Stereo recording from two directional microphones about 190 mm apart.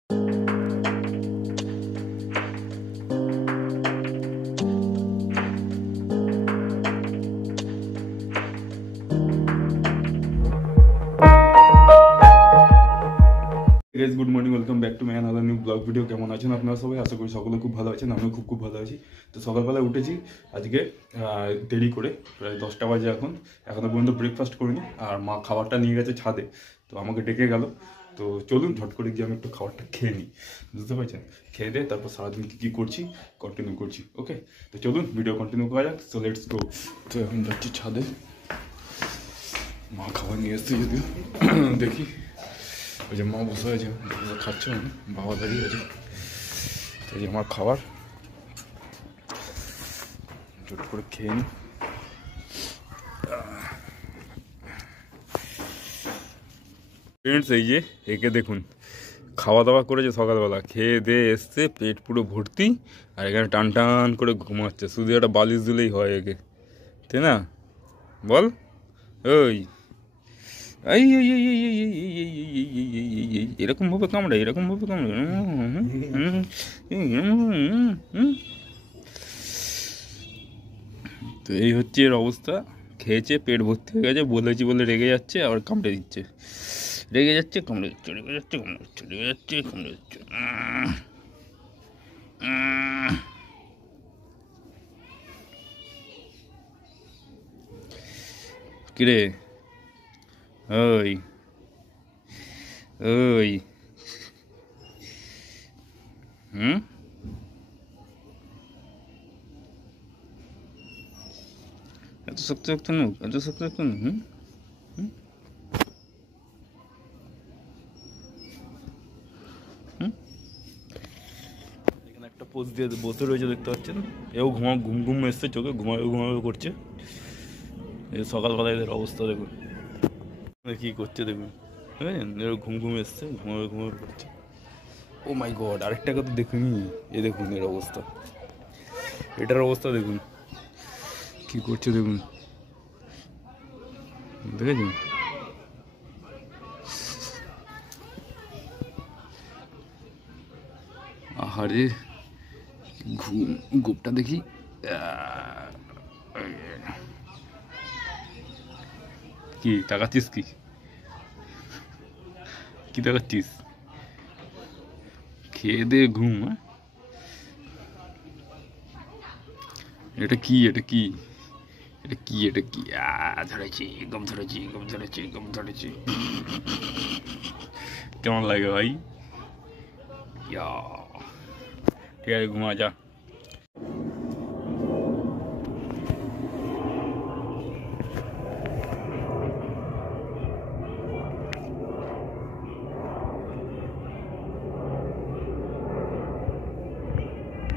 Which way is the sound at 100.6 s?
Centre (ahead or behind).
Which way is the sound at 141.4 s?
5° right (ahead or behind).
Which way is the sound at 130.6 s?
5° right (ahead or behind).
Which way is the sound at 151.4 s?
Centre (ahead or behind).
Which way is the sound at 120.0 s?
5° left (ahead or behind).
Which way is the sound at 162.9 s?
5° right (ahead or behind).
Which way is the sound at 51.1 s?
5° right (ahead or behind).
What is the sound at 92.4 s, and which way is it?
Speech, centre (ahead or behind).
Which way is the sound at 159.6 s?
5° right (ahead or behind).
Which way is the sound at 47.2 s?
Centre (ahead or behind).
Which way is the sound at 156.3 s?
Centre (ahead or behind).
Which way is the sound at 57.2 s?
15° left (ahead or behind).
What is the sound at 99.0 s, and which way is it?
Speech, 5° left (ahead or behind).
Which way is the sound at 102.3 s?
Centre (ahead or behind).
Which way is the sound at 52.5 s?
Centre (ahead or behind).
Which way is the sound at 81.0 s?
Centre (ahead or behind).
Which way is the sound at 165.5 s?
5° right (ahead or behind).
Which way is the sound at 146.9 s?
5° right (ahead or behind).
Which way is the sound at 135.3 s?
5° right (ahead or behind).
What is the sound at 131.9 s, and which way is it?
Speech, 5° right (ahead or behind).